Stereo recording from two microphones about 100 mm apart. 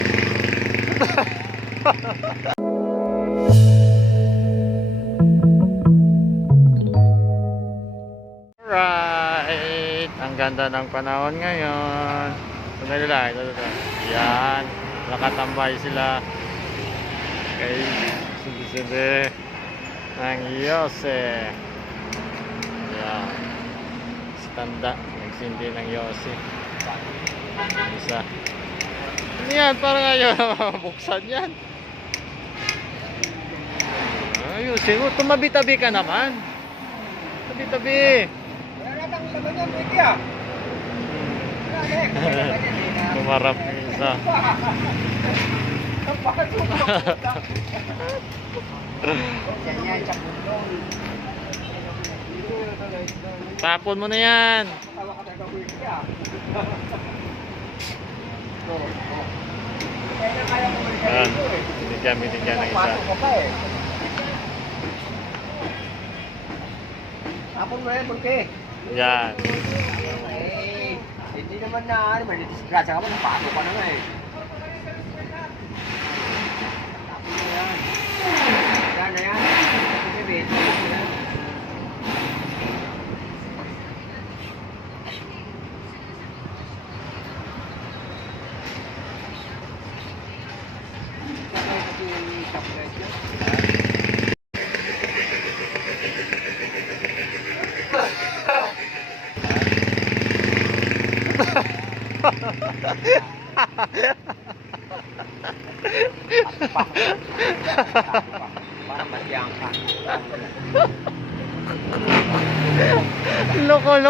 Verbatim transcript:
Alright, ang ganda ng panahon ngayon. Ito nila, ito nila. Yan, nakatambay sila kay sindi-sindi ng Yose. Yan, si Tanda nagsindi ng Yose. Isa. Ano yan? Parang ayaw buksan yan. Ayusin mo, tumabi-tabi ka naman. Tabi-tabi. Wala natang laman yan, Ricky ah. Tumarap ng isa. Tapon mo na yan. Ayan, binigyan, binigyan ng isa. Tapon mo yan, Pulke. Yan. Eh, hindi naman na, ano, may disgrasya ka pa, napato ka na nga eh. Tapon mo yan. Yan na yan. Bibit. Para masyang ka. Loko-loko.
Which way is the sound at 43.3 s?
5° right (ahead or behind).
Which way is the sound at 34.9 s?
15° right (ahead or behind).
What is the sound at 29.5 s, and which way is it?
Speech, 5° right (ahead or behind).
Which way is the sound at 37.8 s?
15° right (ahead or behind).